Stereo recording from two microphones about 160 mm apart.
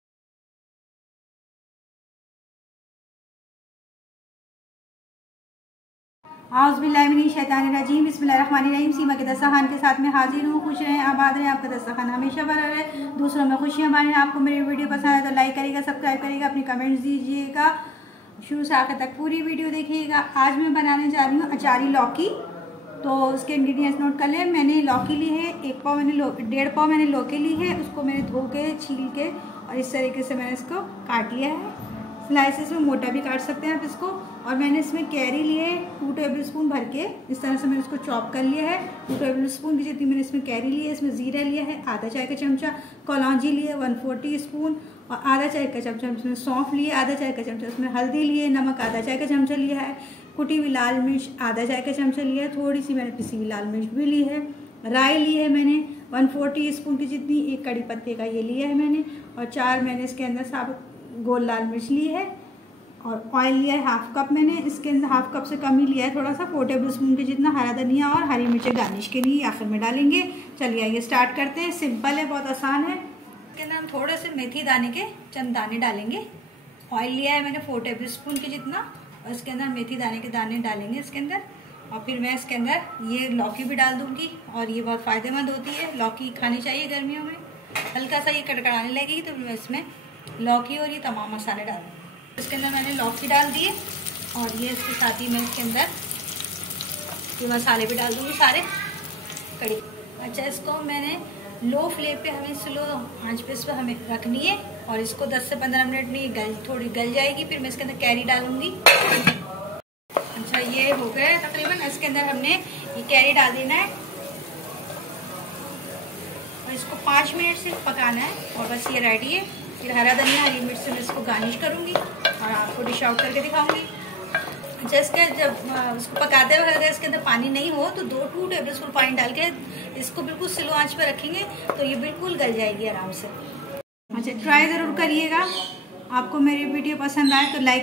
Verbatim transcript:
आउज़ुबिल्लाहिमिनश्शैतानिर्रजीम बिस्मिल्लाहिर्रहमानिर्रहीम। सीमा के दस्तरखान के साथ में हाजिर हूँ। खुश रहें, आबाद रहें, आपका दस्तरखान हमेशा भरा रहे, दूसरों में खुशियाँ बांटें। आपको मेरी वीडियो पसंद है तो लाइक करिएगा, सब्सक्राइब करिएगा, अपनी कमेंट्स दीजिएगा, शुरू से आखिर तक पूरी वीडियो देखिएगा। आज मैं बनाने जा रही हूँ अचारी लौकी। तो उसके इंग्रेडिएंट्स नोट कर लें। मैंने लौकी ली है, एक पाव मैंने डेढ़ पाव मैंने लौकी ली है। उसको मैंने धो के छील के और इस तरीके से मैंने इसको काट लिया है। स्लाइसेस में मोटा भी काट सकते हैं आप इसको। और मैंने इसमें कैरी लिए टू टेबल स्पून भर के, इस तरह से मैंने इसको चॉप कर लिया है। टू टेबल स्पून की जितनी मैंने इसमें कैरी ली है। इसमें ज़ीरा लिया है आधा चाय का चमचा, कलौंजी लिए वन फोर टी स्पून और आधा चाय का चमचा इसमें सौंफ लिए, आधा चाय का चमचा इसमें हल्दी लिए, नमक आधा चाय का चमचा लिया है, कुटी हुई लाल मिर्च आधा चाय का चमचा लिया है, थोड़ी सी मैंने पिसी हुई लाल मिर्च भी ली है। राई ली है मैंने वन फोर टी स्पून की जितनी, एक कड़ी पत्ते का ये लिया है मैंने, और चार मैंने इसके अंदर साबुत गोल लाल मिर्च ली है। और ऑयल लिया है हाफ कप मैंने, इसके अंदर हाफ कप से कम ही लिया है थोड़ा सा, फोर टेबल स्पून के जितना हरा धनिया और हरी मिर्चें गार्निश के लिए आखिर में डालेंगे। चलिए आइए स्टार्ट करते हैं। सिंपल है, बहुत आसान है। इसके अंदर हम थोड़े से मेथी दाने के चंद दाने डालेंगे। ऑयल लिया है मैंने फोर टेबल स्पून के जितना और इसके अंदर मेथी दाने के दाने डालेंगे इसके अंदर। और फिर मैं इसके अंदर ये लौकी भी डाल दूँगी और ये बहुत फ़ायदेमंद होती है, लौकी खानी चाहिए गर्मियों में। हल्का सा ये कड़कड़ाने लगेगी तो मैं इसमें लौकी और ये तमाम मसाले डाल दूँगी। इसके अंदर मैंने लौकी डाल दिए और ये इसके साथ ही मैं इसके अंदर ये मसाले भी डाल दूँगी सारे कड़ी। अच्छा, इसको मैंने लो फ्लेम पे हमें स्लो आंच पे इस पर हमें रखनी है और इसको दस से पंद्रह मिनट में गल थोड़ी गल जाएगी। फिर मैं इसके अंदर कैरी डालूंगी। अच्छा, ये हो गया तकरीबन। इसके अंदर हमने ये कैरी डाल देना है और इसको पाँच मिनट से पकाना है और बस ये रेडी है। फिर हरा धनिया हरी मिर्च से मैं इसको गार्निश करूँगी और आपको डिश आउट करके दिखाऊंगी। अच्छा, इसके जब इसको पकाते हुए अगर इसके अंदर पानी नहीं हो तो दो टू टेबल स्पून पानी डाल के इसको बिल्कुल स्लो आंच पर रखेंगे तो ये बिल्कुल गल जाएगी आराम से। अच्छा, ट्राई ज़रूर करिएगा। आपको मेरी वीडियो पसंद आए तो लाइक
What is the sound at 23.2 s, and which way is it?
A woman's voice, 10° left (ahead or behind).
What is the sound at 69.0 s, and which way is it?
A woman's voice, 5° right (ahead or behind).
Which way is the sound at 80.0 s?
70° left (ahead or behind).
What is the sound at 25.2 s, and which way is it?
A woman's voice, 5° left (ahead or behind).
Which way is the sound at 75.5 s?
65° left (ahead or behind).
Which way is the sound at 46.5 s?
5° left (ahead or behind).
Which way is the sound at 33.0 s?
5° left (ahead or behind).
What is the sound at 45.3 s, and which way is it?
A woman's voice, 10° left (ahead or behind).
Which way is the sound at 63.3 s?
15° left (ahead or behind).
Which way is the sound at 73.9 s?
40° left (ahead or behind).